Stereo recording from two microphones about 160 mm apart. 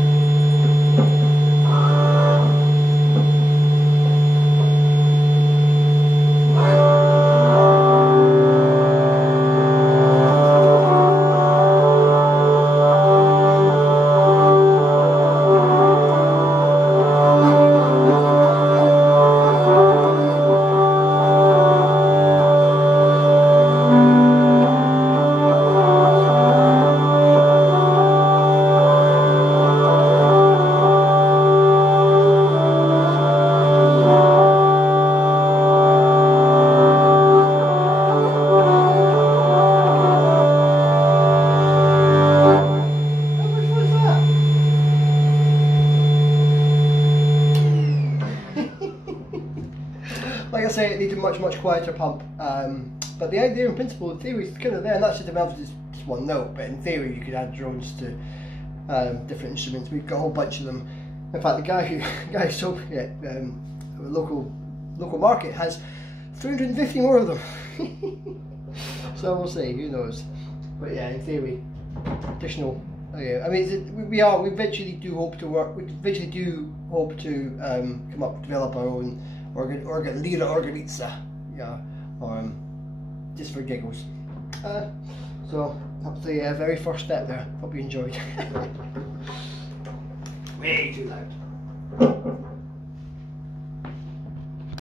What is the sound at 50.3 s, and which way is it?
Speech, 15° left (ahead or behind).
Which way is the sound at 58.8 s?
10° left (ahead or behind).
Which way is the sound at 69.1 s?
5° left (ahead or behind).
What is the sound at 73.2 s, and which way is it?
Speech, 10° left (ahead or behind).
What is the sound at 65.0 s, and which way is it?
Speech, 15° left (ahead or behind).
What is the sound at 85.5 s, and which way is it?
Speech, 5° left (ahead or behind).